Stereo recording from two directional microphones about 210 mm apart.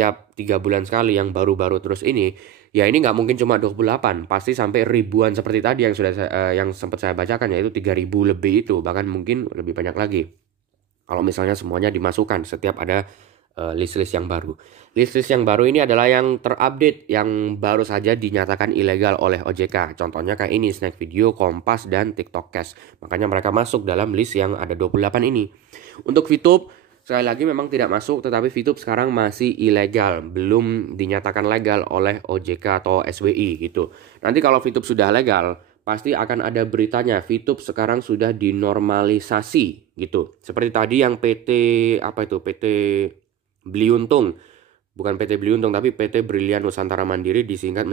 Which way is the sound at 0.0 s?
40° right (ahead or behind).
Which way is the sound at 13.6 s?
25° right (ahead or behind).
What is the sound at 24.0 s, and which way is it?
Speech, 35° right (ahead or behind).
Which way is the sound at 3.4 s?
45° right (ahead or behind).